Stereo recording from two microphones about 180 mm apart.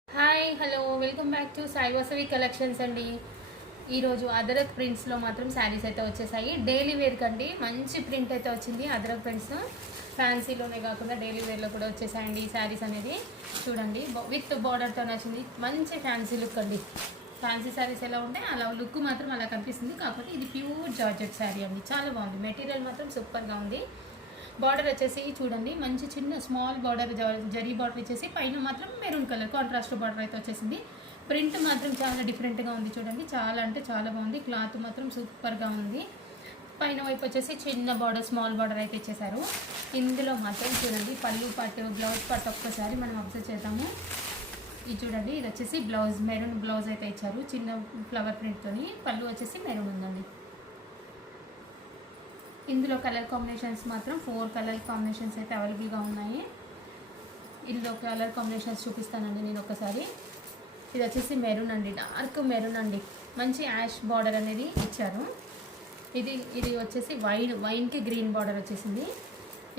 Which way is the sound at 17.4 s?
80° right.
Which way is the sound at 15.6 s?
75° right (ahead or behind).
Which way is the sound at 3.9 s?
60° right (ahead or behind).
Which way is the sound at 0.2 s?
65° right (ahead or behind).